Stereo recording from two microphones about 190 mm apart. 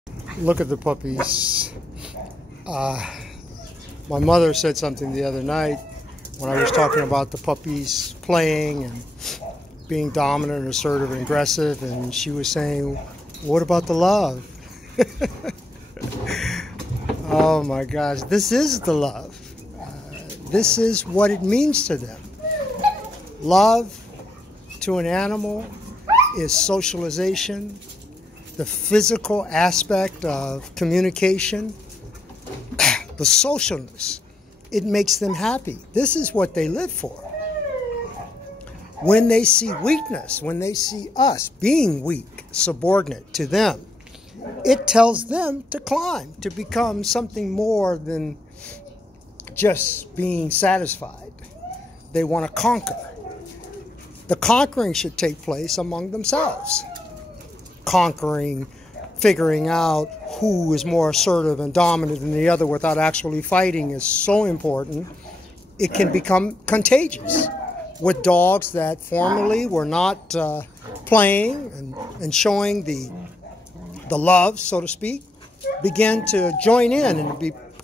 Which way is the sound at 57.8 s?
Centre (ahead or behind).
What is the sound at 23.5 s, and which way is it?
Speech, centre (ahead or behind).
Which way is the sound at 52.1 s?
5° left (ahead or behind).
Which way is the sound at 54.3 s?
5° left (ahead or behind).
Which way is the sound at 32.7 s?
5° left (ahead or behind).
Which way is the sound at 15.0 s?
Centre (ahead or behind).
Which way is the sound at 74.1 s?
5° left (ahead or behind).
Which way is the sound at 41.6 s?
5° left (ahead or behind).